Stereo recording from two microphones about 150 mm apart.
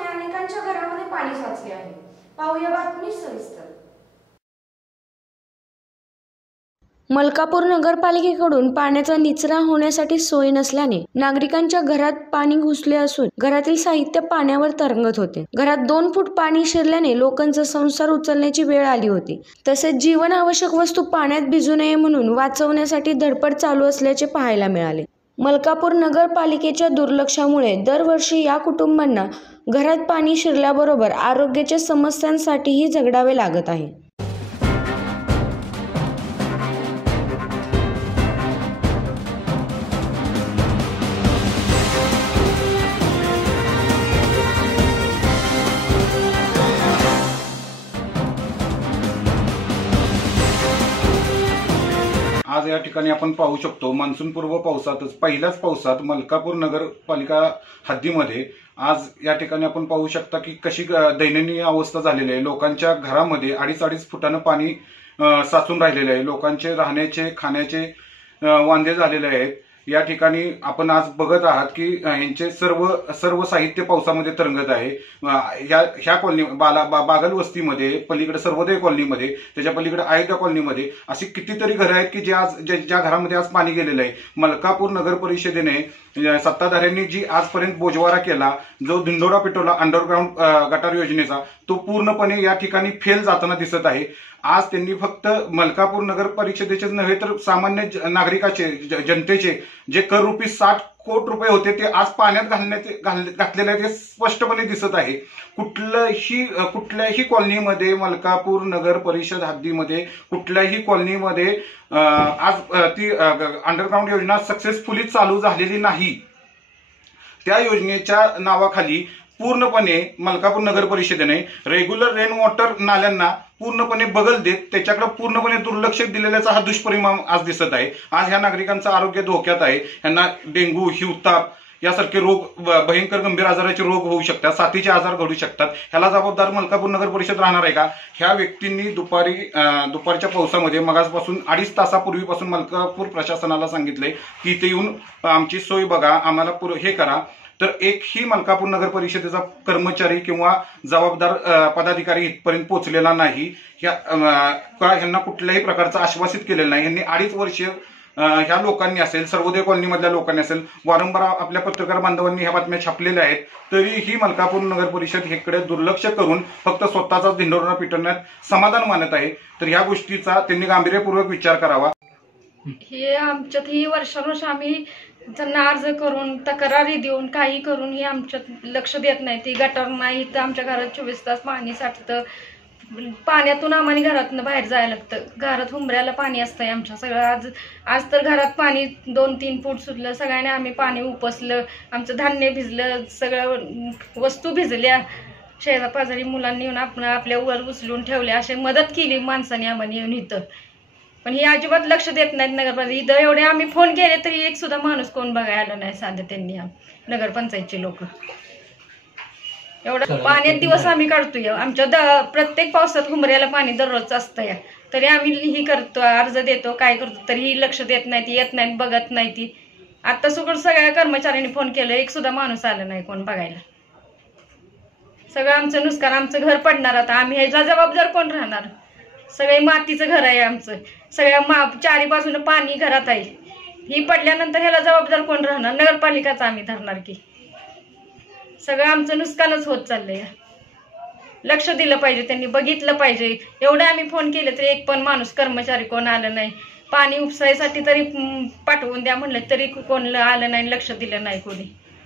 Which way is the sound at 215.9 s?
20° left (ahead or behind).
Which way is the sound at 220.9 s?
20° left (ahead or behind).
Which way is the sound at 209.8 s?
10° right (ahead or behind).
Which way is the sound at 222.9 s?
15° right (ahead or behind).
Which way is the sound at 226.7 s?
15° right (ahead or behind).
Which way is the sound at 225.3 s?
20° left (ahead or behind).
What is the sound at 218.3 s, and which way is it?
A woman's voice, 15° right (ahead or behind).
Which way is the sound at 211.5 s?
15° left (ahead or behind).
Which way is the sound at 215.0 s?
15° right (ahead or behind).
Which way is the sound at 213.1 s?
15° right (ahead or behind).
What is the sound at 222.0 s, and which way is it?
A woman's voice, 20° left (ahead or behind).